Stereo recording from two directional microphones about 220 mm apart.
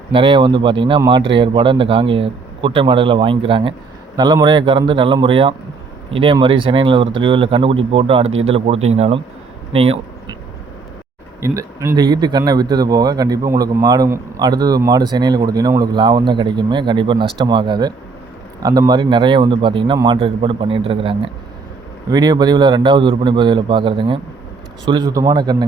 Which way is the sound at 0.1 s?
20° right (ahead or behind).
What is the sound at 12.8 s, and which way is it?
Speech, 15° right (ahead or behind).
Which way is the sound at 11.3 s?
15° right (ahead or behind).